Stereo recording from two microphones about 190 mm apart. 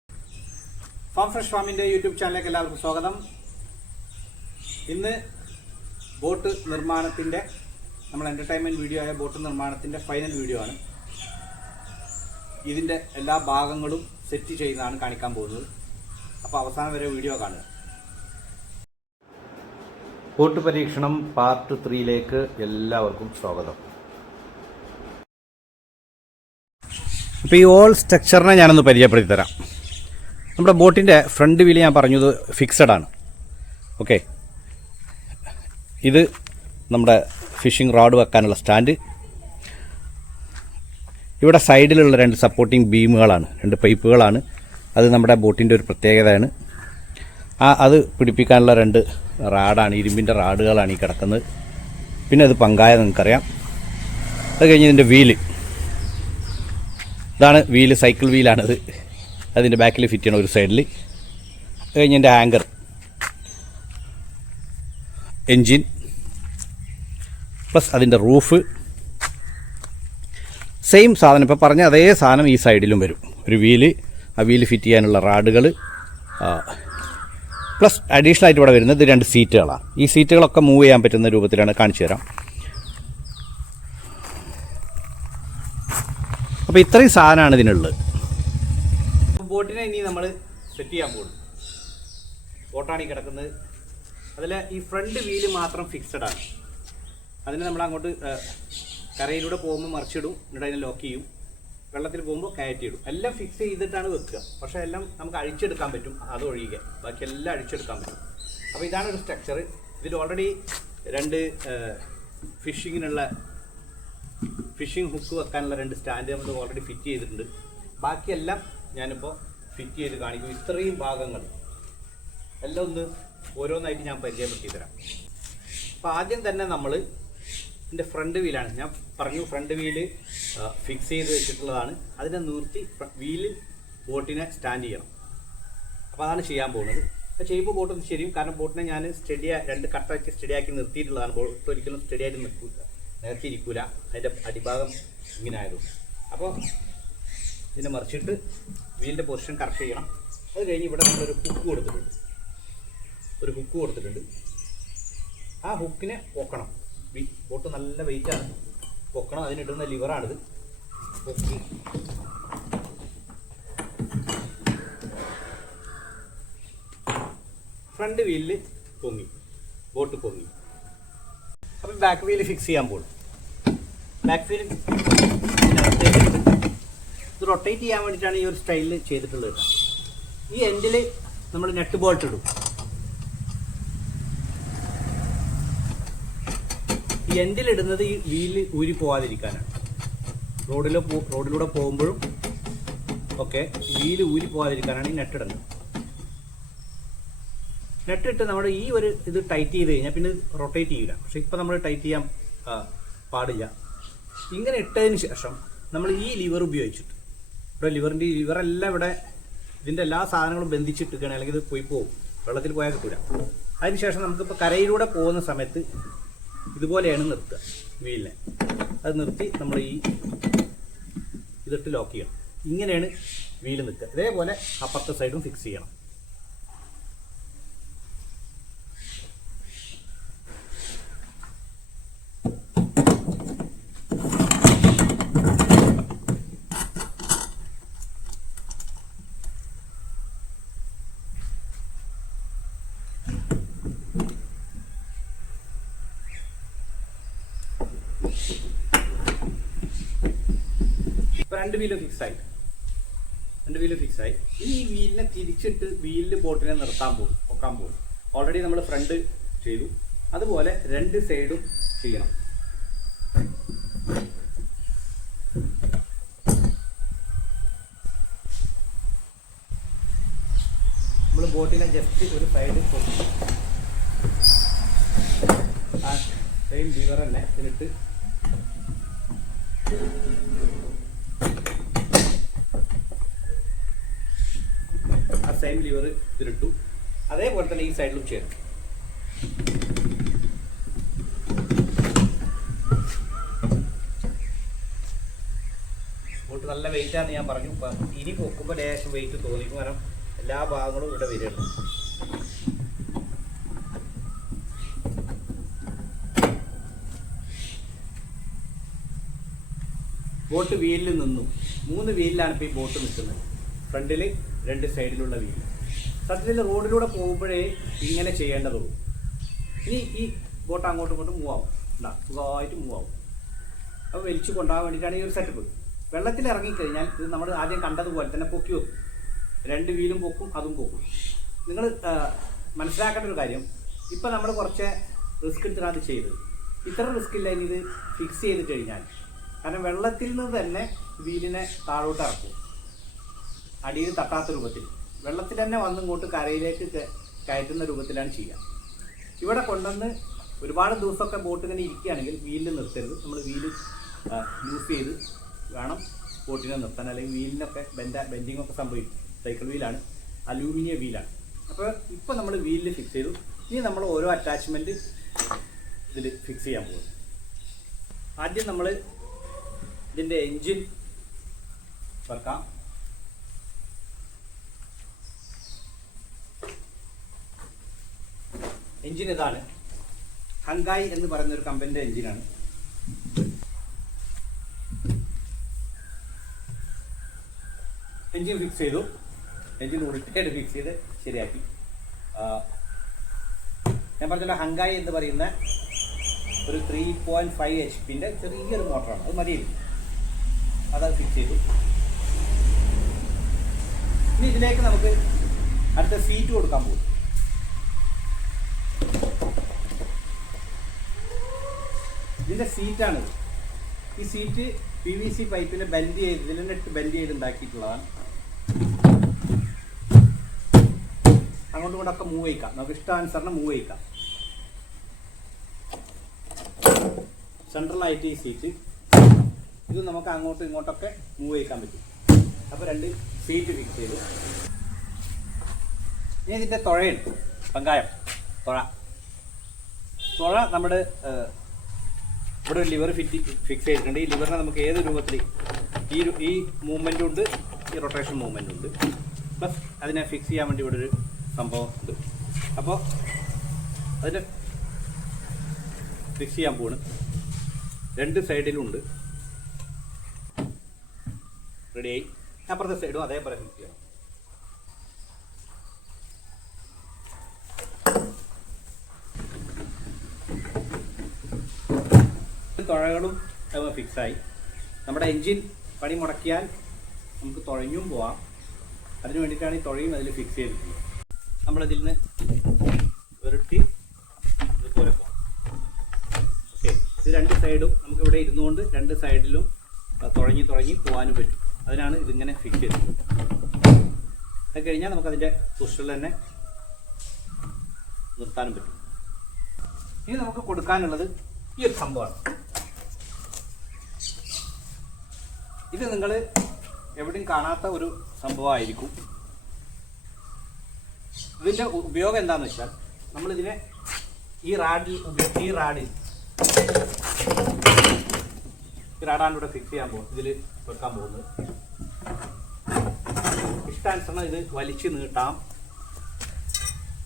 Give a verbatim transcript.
Farm fresh ഫാമിൻ്റെ YouTube ചാനലിലേക്ക് എല്ലാവർക്കും സ്വാഗതം. ഇന്ന് ബോട്ട് നിർമ്മാണത്തിൻ്റെ നമ്മൾ എൻ്റർടൈൻമെൻറ്റ് വീഡിയോ ആയ ബോട്ട് നിർമ്മാണത്തിൻ്റെ ഫൈനൽ വീഡിയോ ആണ്. ഇതിൻ്റെ എല്ലാ ഭാഗങ്ങളും സെറ്റ് ചെയ്യുന്നതാണ് കാണിക്കാൻ പോകുന്നത്. അപ്പോൾ അവസാനം വരെ വീഡിയോ കാണുക. ബോട്ട് പരീക്ഷണം പാർട്ട് ത്രീയിലേക്ക് എല്ലാവർക്കും സ്വാഗതം. അപ്പോൾ ഈ ഓൾ സ്ട്രക്ചറിനെ ഞാനൊന്ന് പരിചയപ്പെടുത്തി തരാം. നമ്മുടെ ബോട്ടിൻ്റെ ഫ്രണ്ട് വീല് ഞാൻ പറഞ്ഞത് ഫിക്സഡ് ആണ്. ഓക്കെ, ഇത് നമ്മുടെ ഫിഷിംഗ് റോഡ് വെക്കാനുള്ള സ്റ്റാൻഡ്. ഇവിടെ സൈഡിലുള്ള രണ്ട് സപ്പോർട്ടിംഗ് ബീമുകളാണ്, രണ്ട് പൈപ്പുകളാണ്. അത് നമ്മുടെ ബോട്ടിൻ്റെ ഒരു പ്രത്യേകതയാണ്. ആ അത് പിടിപ്പിക്കാനുള്ള രണ്ട് റാഡാണ്, ഇരുമ്പിൻ്റെ റാഡുകളാണ് ഈ കിടക്കുന്നത്. പിന്നെ അത് പങ്കായ നിങ്ങൾക്കറിയാം. അത് കഴിഞ്ഞ് ഇതിൻ്റെ വീല്, ഇതാണ് വീല്, സൈക്കിൾ വീലാണത്. അതിൻ്റെ ബാക്കിൽ ഫിറ്റ് ചെയ്യണം ഒരു സൈഡിൽ. അത് കഴിഞ്ഞ് എൻ്റെ ആങ്കർ, എൻജിൻ പ്ലസ് അതിൻ്റെ റൂഫ്, സെയിം സാധനം. ഇപ്പോൾ പറഞ്ഞ അതേ സാധനം ഈ സൈഡിലും വരും. ഒരു വീല്, ആ വീല് ഫിറ്റ് ചെയ്യാനുള്ള റാഡുകൾ പ്ലസ് അഡീഷണൽ ആയിട്ട് ഇവിടെ വരുന്നത് രണ്ട് സീറ്റുകളാണ്. ഈ സീറ്റുകളൊക്കെ മൂവ് ചെയ്യാൻ പറ്റുന്ന രൂപത്തിലാണ്, കാണിച്ചു തരാം. അപ്പോൾ ഇത്രയും സാധനമാണ് ഇതിനുള്ളത്. ബോട്ടിനെ ഇനി നമ്മൾ സെറ്റ് ചെയ്യാൻ പോകും. ബോട്ടാണ് ഈ കിടക്കുന്നത്. അതിൽ ഈ ഫ്രണ്ട് വീല് മാത്രം ഫിക്സഡ് ആണ്. അതിനെ നമ്മൾ അങ്ങോട്ട് കരയിലൂടെ പോകുമ്പോൾ മറിച്ചിടും, എന്നിട്ട് അതിനെ ലോക്ക് ചെയ്യും. വെള്ളത്തിൽ പോകുമ്പോൾ കയറ്റിയിടും. എല്ലാം ഫിക്സ് ചെയ്തിട്ടാണ് വെക്കുക. പക്ഷേ എല്ലാം നമുക്ക് അഴിച്ചെടുക്കാൻ പറ്റും, അത് ഒഴികെ ബാക്കി എല്ലാം അഴിച്ചെടുക്കാൻ പറ്റും. അപ്പോൾ ഇതാണ് ഒരു സ്ട്രക്ചർ. ഇതിൽ ഓൾറെഡി രണ്ട് ഫിഷിങ്ങിനുള്ള ഫിഷിംഗ് ഹുക്ക് വെക്കാനുള്ള രണ്ട് സ്റ്റാൻഡ് നമ്മൾ ഓൾറെഡി ഫിറ്റ് ചെയ്തിട്ടുണ്ട്. ബാക്കിയെല്ലാം ഞാനിപ്പോൾ ഫിറ്റ് ചെയ്ത് കാണിക്കും. ഇത്രയും ഭാഗങ്ങൾ എല്ലാം ഒന്ന് ഓരോന്നായിട്ട് ഞാൻ പരിചയപ്പെടുത്തി തരാം. അപ്പോൾ ആദ്യം തന്നെ നമ്മൾ ഇതിൻ്റെ ഫ്രണ്ട് വീലാണ്. ഞാൻ പറഞ്ഞു ഫ്രണ്ട് വീല് ഫിക്സ് ചെയ്ത് വെച്ചിട്ടുള്ളതാണ്. അതിനെ നിർത്തി വീലിൽ ബോട്ടിനെ സ്റ്റാൻഡ് ചെയ്യണം. അപ്പോൾ അതാണ് ചെയ്യാൻ പോകുന്നത്. അപ്പോൾ ചെയ്യുമ്പോൾ ബോട്ടൊന്നും ശരിയും. കാരണം ബോട്ടിനെ ഞാൻ സ്റ്റഡി രണ്ട് കട്ടാക്കി സ്റ്റഡിയാക്കി നിർത്തിയിട്ടുള്ളതാണ്. ബോട്ട് ഒരിക്കലും സ്റ്റഡി ആയിട്ട് നിൽക്കില്ല, നിരത്തിയിരിക്കില്ല. അതിൻ്റെ അടിഭാഗം ഇങ്ങനെ ആയതുകൊണ്ട്. അപ്പോൾ ഇതിനെ മറിച്ചിട്ട് വീലിൻ്റെ പൊസിഷൻ കറക്റ്റ് ചെയ്യണം. അത് കഴിഞ്ഞ് ഇവിടെ നമ്മളൊരു ഹുക്ക് കൊടുത്തിട്ടുണ്ട്. ഒരു ഹുക്ക് കൊടുത്തിട്ടുണ്ട്. ആ ഹുക്കിനെ പൊക്കണം. ബോട്ട് നല്ല വെയിറ്റാണ്, പൊക്കണം. അതിനിടുന്ന ലിവറാണിത്. പൊക്കി ഫ്രണ്ട് വീലിൽ പൊങ്ങി, ബോട്ട് പൊങ്ങി. അപ്പം ബാക്ക് വീല് ഫിക്സ് ചെയ്യാൻ പോകും. ബാക്ക് വീല് ഇത് റൊട്ടേറ്റ് ചെയ്യാൻ വേണ്ടിയിട്ടാണ് ഈ ഒരു സ്റ്റൈലിൽ ചെയ്തിട്ടുള്ളത്. ഈ എൻഡിൽ നമ്മൾ നെറ്റ് ബോൾട്ട് ഇടും. ഈ എൻഡിലിടുന്നത് ഈ വീല് ഊരി പോകാതിരിക്കാനാണ്. റോഡിലോ റോഡിലൂടെ പോകുമ്പോഴും ഒക്കെ വീല് ഊരി പോകാതിരിക്കാനാണ് ഈ നെറ്റ് ഇടുന്നത്. നെറ്റിട്ട് നമ്മൾ ഈ ഒരു ഇത് ടൈറ്റ് ചെയ്ത് കഴിഞ്ഞാൽ പിന്നെ റൊട്ടേറ്റ് ചെയ്യില്ല. പക്ഷെ ഇപ്പം നമ്മൾ ടൈറ്റ് ചെയ്യാൻ പാടില്ല. ഇങ്ങനെ ഇട്ടതിന് ശേഷം നമ്മൾ ഈ ലിവർ ഉപയോഗിച്ചിട്ട്, ഇവിടെ ലിവറിൻ്റെ ഈ ലിവറെല്ലാം ഇവിടെ ഇതിൻ്റെ എല്ലാ സാധനങ്ങളും ബന്ധിച്ചിട്ടിരിക്കുകയാണ്. അല്ലെങ്കിൽ ഇത് പോയി പോകും, വെള്ളത്തിൽ പോയാൽ കിട്ടില്ല. അതിനുശേഷം നമുക്കിപ്പോൾ കരയിലൂടെ പോകുന്ന സമയത്ത് ഇതുപോലെയാണ് നിർത്തുക വീലിനെ. അത് നിർത്തി നമ്മൾ ഈ ഇതിട്ട് ലോക്ക് ചെയ്യണം. ഇങ്ങനെയാണ് വീല് നിൽക്കുക. ഇതേപോലെ അപ്പുറത്തെ സൈഡും ഫിക്സ് ചെയ്യണം. രണ്ട് വീല് ഫിക്സ് ആയി രണ്ട് വീല് ഫിക്സ് ആയി ഇനി ഈ വീലിനെ തിരിച്ചിട്ട് വീലിൽ ബോട്ടിനെ നിർത്താൻ പോകും, പൊക്കാൻ പോകും. ഓൾറെഡി നമ്മൾ ഫ്രണ്ട് ചെയ്തു. അതുപോലെ രണ്ട് സൈഡും ചെയ്യണം. നമ്മൾ ബോട്ടിനെ ജസ്റ്റ് ഒരു സൈഡ് പൊട്ടി ആ സെയിം ലീവർ തന്നെ ഇതിലിട്ട് ആ സെയിം ലീവർ ഇതിലിട്ടു. അതേപോലെ തന്നെ ഈ സൈഡിലും ചെയ്യണം. ബോട്ട് നല്ല വെയിറ്റാണെന്ന് ഞാൻ പറഞ്ഞു. ഇനി പൊക്കുമ്പോൾ ലേശം വെയിറ്റ് തോന്നിക്കും, കാരണം എല്ലാ ഭാഗങ്ങളും ഇവിടെ വരികയുള്ളൂ. ബോട്ട് വീലിൽ നിന്നു. മൂന്ന് വീലിലാണ് ഇപ്പോൾ ഈ ബോട്ട് നിൽക്കുന്നത്. ഫ്രണ്ടിൽ രണ്ട് സൈഡിലുള്ള വീല്. സത്യത്തിൽ റോഡിലൂടെ പോകുമ്പോഴേ ഇങ്ങനെ ചെയ്യേണ്ടതുള്ളൂ. ഇനി ഈ ബോട്ട് അങ്ങോട്ടും ഇങ്ങോട്ടും മൂവ് ആവും, ഉണ്ടാ സുഖമായിട്ട് മൂവ് ആവും. അപ്പോൾ വലിച്ചു കൊണ്ടുപോകാൻ വേണ്ടിയിട്ടാണ് ഈ ഒരു സെറ്റപ്പ്. വെള്ളത്തിൽ ഇറങ്ങിക്കഴിഞ്ഞാൽ ഇത് നമ്മൾ ആദ്യം കണ്ടതുപോലെ തന്നെ പൊക്കി വെക്കും. രണ്ട് വീലും പൊക്കും, അതും പൊക്കും. നിങ്ങൾ മനസ്സിലാക്കേണ്ട ഒരു കാര്യം, ഇപ്പം നമ്മൾ കുറച്ച് റിസ്ക് എടുത്തിട്ടാണ് അത് ചെയ്തത്. ഇത്ര റിസ്ക് ഇല്ല ഇനി ഇത് ഫിക്സ് ചെയ്തിട്ട് കഴിഞ്ഞാൽ. കാരണം വെള്ളത്തിൽ നിന്ന് തന്നെ വീലിനെ താഴോട്ട് ഇറക്കും, അടിയിൽ തട്ടാത്ത രൂപത്തിൽ. വെള്ളത്തിൽ തന്നെ വന്ന് ഇങ്ങോട്ട് കരയിലേക്ക് കയറ്റുന്ന രൂപത്തിലാണ് ചെയ്യുക. ഇവിടെ കൊണ്ടുവന്ന് ഒരുപാട് ദിവസമൊക്കെ ബോട്ട് ഇങ്ങനെ ഇരിക്കുകയാണെങ്കിൽ വീലിൽ നിർത്തരുത്. നമ്മൾ വീല് യൂസ് ചെയ്ത് വേണം ബോട്ടിനെ നിർത്താൻ. അല്ലെങ്കിൽ വീലിനൊക്കെ ബെൻഡ ബെൻഡിങ്ങൊക്കെ സംഭവിക്കും. Cycle വീലാണ്, aluminium വീലാണ്. അപ്പോൾ ഇപ്പോൾ നമ്മൾ വീലിൽ ഫിക്സ് ചെയ്തു. ഇനി നമ്മൾ ഓരോ അറ്റാച്ച്മെൻറ്റ് ഇതിൽ ഫിക്സ് ചെയ്യാൻ പോകും. ആദ്യം നമ്മൾ ഇതിൻ്റെ എൻജിൻ വെക്കാം. എൻജിൻ ഇതാണ്, ഹങ്കായി എന്ന് പറയുന്ന ഒരു കമ്പനിയുടെ എൻജിനാണ്. എൻജിൻ ഫിക്സ് ചെയ്തു. എൻജിൻ ഉൾട്ടയായിട്ട് ഫിക്സ് ചെയ്ത് ശരിയാക്കി. ഞാൻ പറഞ്ഞല്ലോ ഹങ്കായി എന്ന് പറയുന്ന ഒരു ത്രീ പോയിൻറ്റ് ഫൈവ് എച്ച് പിൻ്റെ ചെറിയൊരു മോട്ടറാണ്. അത് മതി, അത് ഫിക്സ് ചെയ്തു. ഇനി ഇതിലേക്ക് നമുക്ക് അടുത്ത സീറ്റ് കൊടുക്കാൻ പോകും. ഇതിൻ്റെ സീറ്റാണിത്. ഈ സീറ്റ് പി വി സി പൈപ്പിൽ ബെൻഡ് ചെയ്ത് ഇതിൽ നെറ്റ് ബെൻഡ് ചെയ്ത് ഉണ്ടാക്കിയിട്ടുള്ളതാണ്. അങ്ങോട്ടും ഇങ്ങോട്ടൊക്കെ മൂവ് ചെയ്യിക്കാം, നമുക്ക് ഇഷ്ടാനുസരണം മൂവ് ചെയ്യിക്കാം. സെൻട്രലായിട്ട് ഈ സീറ്റ് ഇത് നമുക്ക് അങ്ങോട്ടും ഇങ്ങോട്ടൊക്കെ മൂവ് ചെയ്യിക്കാൻ പറ്റും. അപ്പോൾ രണ്ട് സീറ്റ് ഫിക്സ് ചെയ്തു. ഇനി ഇതിൻ്റെ തുഴയുണ്ട്, പങ്കായം തുഴ. തുഴ നമ്മുടെ ഇവിടെ ഒരു ലിവർ ഫിറ്റ് ഫിക്സ് ചെയ്തിട്ടുണ്ട്. ഈ ലിവറിനെ നമുക്ക് ഏത് രൂപത്തിൽ ഈ ഈ മൂവ്മെൻറ്റും ഉണ്ട്, ഈ റൊട്ടേഷൻ മൂവ്മെൻറ്റും ഉണ്ട്. പ്ലസ് അതിനെ ഫിക്സ് ചെയ്യാൻ വേണ്ടി ഇവിടെ ഒരു സംഭവം ഉണ്ട്. അപ്പോൾ അതിന് ഫിക്സ് ചെയ്യാൻ പോവാണ്. രണ്ട് സൈഡിലും ഉണ്ട്. റെഡിയായി. അപ്പുറത്തെ സൈഡും അതേപോലെ ഫിക്സ് ചെയ്യണം. തുഴകളും ഫിക്സായി. നമ്മുടെ എൻജിൻ പണി മുടക്കിയാൽ നമുക്ക് തുഴഞ്ഞും പോവാം. അതിന് വേണ്ടിയിട്ടാണ് ഈ തുഴയും അതിൽ ഫിക്സ് ചെയ്തിട്ടുള്ളത്. നമ്മളതിൽ നിന്ന് വെറുട്ടി ഇതുപോലെ പോകാം. ഓക്കെ, ഇത് രണ്ട് സൈഡും നമുക്കിവിടെ ഇരുന്നുകൊണ്ട് രണ്ട് സൈഡിലും തുഴഞ്ഞി തുഴഞ്ഞി പോകാനും പറ്റും. അതിനാണ് ഇതിങ്ങനെ ഫിക്സ് ചെയ്തത്. അത് കഴിഞ്ഞാൽ നമുക്കതിൻ്റെ പുഷറിൽ തന്നെ നിർത്താനും പറ്റും. ഇനി നമുക്ക് കൊടുക്കാനുള്ളത് ഈ ഒരു സംഭവമാണ്. ഇത് നിങ്ങൾ എവിടെയും കാണാത്ത ഒരു സംഭവമായിരിക്കും. ഇതിൻ്റെ ഉപയോഗം എന്താണെന്ന് വെച്ചാൽ, നമ്മളിതിനെ ഈ റാഡിൽ ഈ റാഡിൽ ഈ റാഡാണ് ഇവിടെ ഫിക്സ് ചെയ്യാൻ പോകും. ഇതിൽ വെക്കാൻ പോകുന്നത്. ഇഷ്ടാനുസരണം ഇത് വലിച്ചു നീട്ടാം.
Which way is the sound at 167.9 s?
Centre (ahead or behind).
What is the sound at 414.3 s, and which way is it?
Speech, 15° left (ahead or behind).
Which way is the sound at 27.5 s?
5° left (ahead or behind).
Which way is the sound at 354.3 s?
Centre (ahead or behind).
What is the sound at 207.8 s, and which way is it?
Speech, 5° left (ahead or behind).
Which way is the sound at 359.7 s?
15° left (ahead or behind).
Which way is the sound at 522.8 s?
5° left (ahead or behind).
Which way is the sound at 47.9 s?
Centre (ahead or behind).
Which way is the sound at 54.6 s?
5° left (ahead or behind).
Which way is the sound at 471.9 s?
15° left (ahead or behind).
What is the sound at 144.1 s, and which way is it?
Speech, centre (ahead or behind).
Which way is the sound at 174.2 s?
Centre (ahead or behind).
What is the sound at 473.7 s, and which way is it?
Speech, 5° left (ahead or behind).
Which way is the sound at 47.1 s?
Centre (ahead or behind).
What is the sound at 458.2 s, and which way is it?
Speech, 5° right (ahead or behind).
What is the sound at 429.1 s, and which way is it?
Door, 5° left (ahead or behind).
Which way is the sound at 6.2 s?
15° left (ahead or behind).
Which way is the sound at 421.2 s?
15° left (ahead or behind).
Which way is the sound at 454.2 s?
5° right (ahead or behind).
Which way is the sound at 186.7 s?
Centre (ahead or behind).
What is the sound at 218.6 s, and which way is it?
Speech, 5° left (ahead or behind).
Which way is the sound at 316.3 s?
10° left (ahead or behind).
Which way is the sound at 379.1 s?
10° left (ahead or behind).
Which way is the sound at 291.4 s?
Centre (ahead or behind).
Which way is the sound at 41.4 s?
5° left (ahead or behind).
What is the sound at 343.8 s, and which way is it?
Speech, 15° left (ahead or behind).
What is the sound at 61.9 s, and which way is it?
A man's voice, centre (ahead or behind).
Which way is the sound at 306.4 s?
Centre (ahead or behind).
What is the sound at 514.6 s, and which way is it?
Speech, centre (ahead or behind).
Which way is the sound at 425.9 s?
25° left (ahead or behind).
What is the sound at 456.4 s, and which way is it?
Speech, 5° right (ahead or behind).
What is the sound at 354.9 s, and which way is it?
Speech, 10° left (ahead or behind).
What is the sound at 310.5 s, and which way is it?
A man's voice, 10° left (ahead or behind).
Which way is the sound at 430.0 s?
20° left (ahead or behind).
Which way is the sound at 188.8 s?
10° left (ahead or behind).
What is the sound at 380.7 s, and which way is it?
Speech, 10° left (ahead or behind).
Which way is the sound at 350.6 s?
10° left (ahead or behind).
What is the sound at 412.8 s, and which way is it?
Speech, 15° left (ahead or behind).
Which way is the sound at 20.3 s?
10° right (ahead or behind).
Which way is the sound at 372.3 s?
10° left (ahead or behind).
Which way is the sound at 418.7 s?
5° left (ahead or behind).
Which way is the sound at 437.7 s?
5° right (ahead or behind).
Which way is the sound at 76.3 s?
Centre (ahead or behind).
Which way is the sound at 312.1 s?
10° left (ahead or behind).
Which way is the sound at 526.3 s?
15° right (ahead or behind).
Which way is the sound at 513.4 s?
5° right (ahead or behind).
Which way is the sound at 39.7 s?
10° left (ahead or behind).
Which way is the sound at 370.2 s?
10° left (ahead or behind).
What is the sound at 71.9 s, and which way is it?
A man's voice, centre (ahead or behind).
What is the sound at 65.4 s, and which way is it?
A man's voice, 5° left (ahead or behind).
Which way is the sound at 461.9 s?
Centre (ahead or behind).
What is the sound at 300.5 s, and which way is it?
A man's voice, centre (ahead or behind).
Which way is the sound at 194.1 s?
10° left (ahead or behind).